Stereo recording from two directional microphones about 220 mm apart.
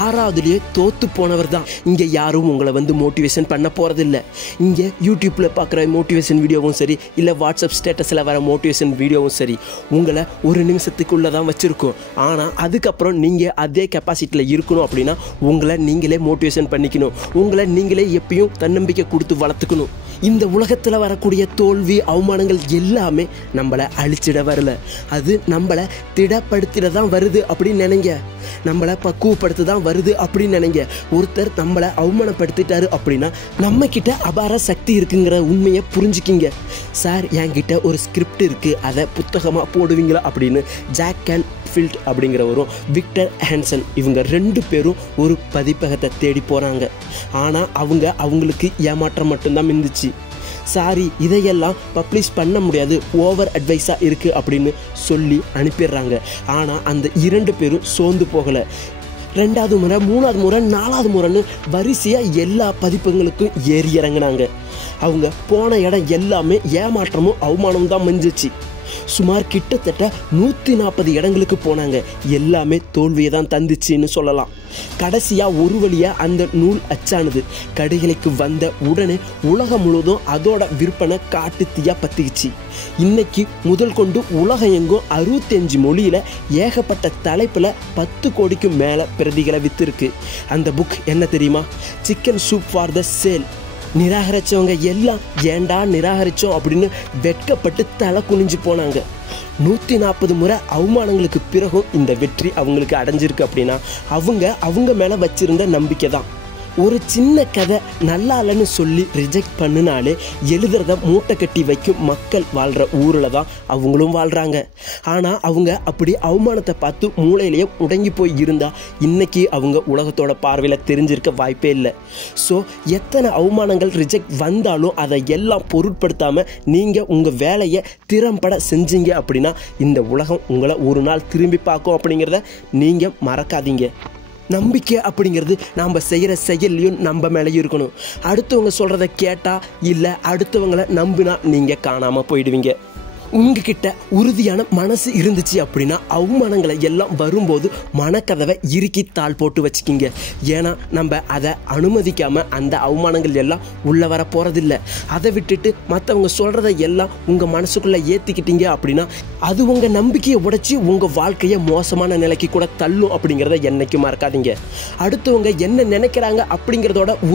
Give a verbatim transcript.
ஆறாவதுலயே தோத்து போனவர் தான். இங்க யாரும் உங்களை வந்து மோட்டிவேஷன் பண்ண போறதில்ல. இங்க யூடியூப்ல பார்க்குற மோட்டிவேஷன் வீடியோவும் சரி, இல்லை வாட்ஸ்அப் ஸ்டேட்டஸில் வர மோட்டிவேஷன் வீடியோவும் சரி, உங்களை ஒரு நிமிஷத்துக்குள்ளே தான் வச்சுருக்கோம். ஆனால் அதுக்கப்புறம் நீங்கள் அதே கெப்பாசிட்டியில் இருக்கணும் அப்படின்னா உங்களை நீங்களே மோட்டிவேஷன் பண்ணிக்கணும். உங்களை நீங்களே எப்பயும் தன்னம்பிக்கை கொடுத்து வளர்த்துக்கணும். இந்த உலகத்தில் வரக்கூடிய தோல்வி அவமானங்கள் எல்லாமே நம்மளை அழிச்சிட வரல, அது நம்மளை திடப்படுத்திட தான் வருது அப்படின்னு நினைங்க. நம்மளை பக்குவப்படுத்த தான் வருது அப்படின்னு நினைங்க. ஒருத்தர் நம்மளை அவமானப்படுத்திட்டாரு அப்படின்னா நம்ம கிட்ட அபார சக்தி இருக்குங்கிற உண்மையை புரிஞ்சுக்கிங்க. சார் என்கிட்ட ஒரு ஸ்கிரிப்ட் இருக்குது, அதை புத்தகமாக போடுவீங்களா அப்படின்னு ஜாக் கேன்ஃபீல்ட் அப்படிங்கிறவரும் விக்டர் ஹான்சன் இவங்க ரெண்டு பேரும் ஒரு பதிப்பகத்தை தேடி போகிறாங்க. ஆனால் அவங்க அவங்களுக்கு ஏமாற்றம் மட்டும்தான் இருந்துச்சு. சாரி, இதையெல்லாம் பப்ளிஷ் பண்ண முடியாது, ஓவர் அட்வைஸாக இருக்குது அப்படின்னு சொல்லி அனுப்பிடுறாங்க. ஆனால் அந்த இரண்டு பேரும் சோர்ந்து போகலை. ரெண்டாவது முறை, மூணாவது முறை, நாலாவது முறைன்னு வரிசையாக எல்லா பதிப்பகங்களுக்கும் ஏறி இறங்கினாங்க. அவங்க போன இடம் எல்லாமே ஏமாற்றமும் அவமானமும் தான் மஞ்சிச்சு. சுமார் கிட்டத்தட்ட நூற்றி நாற்பது இடங்களுக்கு போனாங்க. எல்லாமே தோல்வியை தான் தந்துச்சுன்னு சொல்லலாம். கடைசியாக ஒரு வழியாக அந்த நூல் அச்சானது. கடைகளுக்கு வந்த உடனே உலகம் முழுவதும் அதோட விற்பனை காட்டு தீயா பற்றிக்குச்சு. இன்னைக்கு முதல் கொண்டு உலகம் எங்கும் அறுபத்தி அஞ்சு மொழியில் ஏகப்பட்ட தலைப்பில் பத்து கோடிக்கும் மேலே பிரதிகளை விற்றுருக்கு. அந்த புக் என்ன தெரியுமா? Chicken soup for the sale. நிராகரித்தவங்க எல்லாம் ஏண்டா நிராகரித்தோம் அப்படின்னு வெட்கப்பட்டு தலை குனிஞ்சு போனாங்க. நூற்றி நாற்பது முறை அவமானங்களுக்கு பிறகும் இந்த வெற்றி அவங்களுக்கு அடைஞ்சிருக்கு அப்படின்னா அவங்க அவங்க மேலே வச்சிருந்த நம்பிக்கை தான். ஒரு சின்ன கதை நல்லா இல்லைன்னு சொல்லி ரிஜெக்ட் பண்ணினாலே எழுதுறத மூட்டை கட்டி வைக்கும் மக்கள் வாழ்கிற ஊரில் தான் அவங்களும் வாழ்கிறாங்க. ஆனால் அவங்க அப்படி அவமானத்தை பார்த்து மூளையிலேயே உடங்கி போய் இருந்தால் இன்றைக்கி அவங்க உலகத்தோட பார்வையில் தெரிஞ்சிருக்க வாய்ப்பே இல்லை. ஸோ எத்தனை அவமானங்கள் ரிஜெக்ட் வந்தாலும் அதை எல்லாம் பொருட்படுத்தாமல் நீங்கள் உங்கள் வேலையை திறம்பட செஞ்சீங்க அப்படின்னா இந்த உலகம் உங்களை ஒரு நாள் திரும்பி பார்க்கும் அப்படிங்கிறத நீங்கள் மறக்காதீங்க. நம்பிக்கை அப்படிங்கிறது நாம் செய்கிற செயல்லையும் நம்ம மேலேயும் இருக்கணும். அடுத்தவங்க சொல்கிறத கேட்டால் இல்லை அடுத்தவங்களை நம்பினா நீங்கள் காணாமல் போயிடுவீங்க. உங்ககிட்ட உறுதியான மனசு இருந்துச்சு அப்படின்னா அவமானங்களை எல்லாம் வரும்போது மனக்கதவை இறுக்கி தாள் போட்டு வச்சுக்கிங்க. ஏன்னா நம்ம அதை அனுமதிக்காமல் அந்த அவமானங்கள் எல்லாம் உள்ளே வர போகிறதில்ல. அதை விட்டுட்டு மற்றவங்க சொல்கிறத எல்லாம் உங்கள் மனசுக்குள்ளே ஏற்றிக்கிட்டீங்க அப்படின்னா அது உங்கள் நம்பிக்கையை உடைச்சி உங்கள் வாழ்க்கையை மோசமான நிலைக்கு கூட தள்ளும் அப்படிங்கிறத என்றைக்கும் மறக்காதீங்க. அடுத்தவங்க என்ன நினைக்கிறாங்க அப்படிங்கிறதோட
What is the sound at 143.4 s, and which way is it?
A woman's voice, 40° left (ahead or behind).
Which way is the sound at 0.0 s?
40° left (ahead or behind).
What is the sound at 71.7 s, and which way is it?
Speech, 35° left (ahead or behind).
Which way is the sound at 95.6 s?
35° left (ahead or behind).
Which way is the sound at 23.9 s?
50° left (ahead or behind).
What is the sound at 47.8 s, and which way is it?
Speech, 35° left (ahead or behind).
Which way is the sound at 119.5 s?
35° left (ahead or behind).